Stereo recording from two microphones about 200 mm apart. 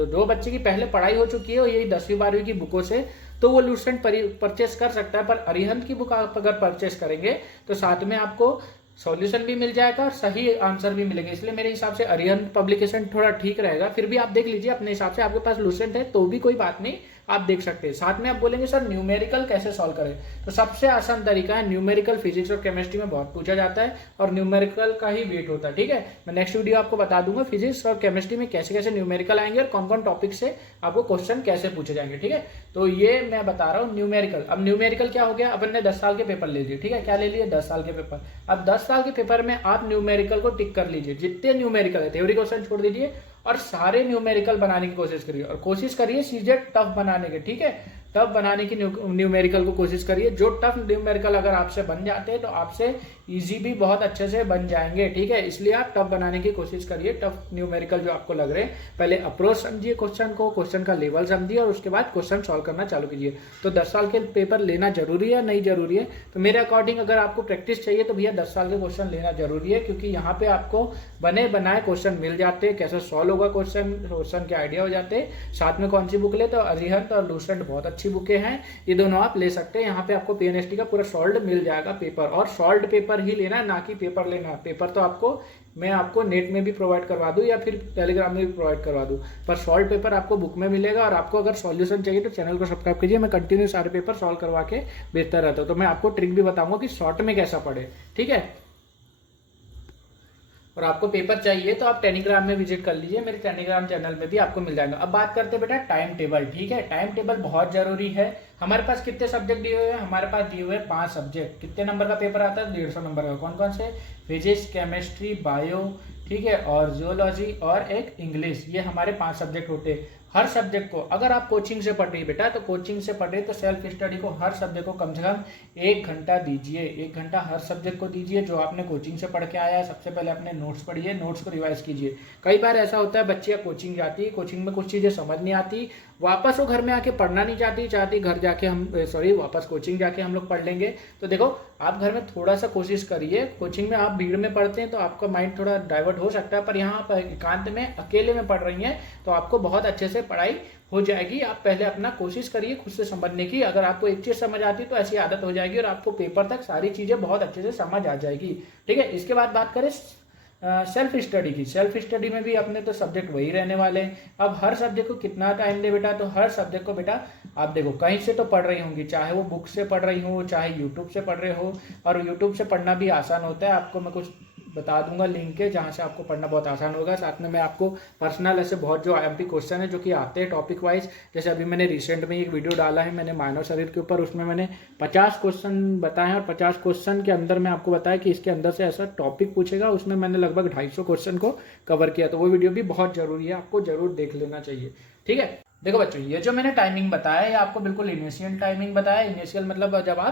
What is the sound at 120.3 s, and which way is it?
Speech, 50° left (ahead or behind).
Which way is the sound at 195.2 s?
55° left (ahead or behind).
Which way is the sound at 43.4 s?
50° left (ahead or behind).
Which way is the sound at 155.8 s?
50° left (ahead or behind).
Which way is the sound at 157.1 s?
55° left (ahead or behind).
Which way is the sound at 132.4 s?
55° left (ahead or behind).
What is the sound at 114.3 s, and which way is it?
Speech, 50° left (ahead or behind).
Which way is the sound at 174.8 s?
50° left (ahead or behind).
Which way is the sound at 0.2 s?
55° left (ahead or behind).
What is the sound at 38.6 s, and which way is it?
A man's voice, 50° left (ahead or behind).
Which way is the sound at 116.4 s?
45° left (ahead or behind).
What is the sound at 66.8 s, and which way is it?
Speech, 60° left (ahead or behind).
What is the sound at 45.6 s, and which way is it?
A man's voice, 55° left (ahead or behind).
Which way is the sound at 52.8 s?
55° left (ahead or behind).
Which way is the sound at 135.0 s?
55° left (ahead or behind).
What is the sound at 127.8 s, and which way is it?
Speech, 50° left (ahead or behind).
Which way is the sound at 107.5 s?
50° left (ahead or behind).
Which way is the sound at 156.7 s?
35° left (ahead or behind).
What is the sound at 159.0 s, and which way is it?
Speech, 55° left (ahead or behind).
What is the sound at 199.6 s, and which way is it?
Speech, 50° left (ahead or behind).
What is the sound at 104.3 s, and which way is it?
Speech, 55° left (ahead or behind).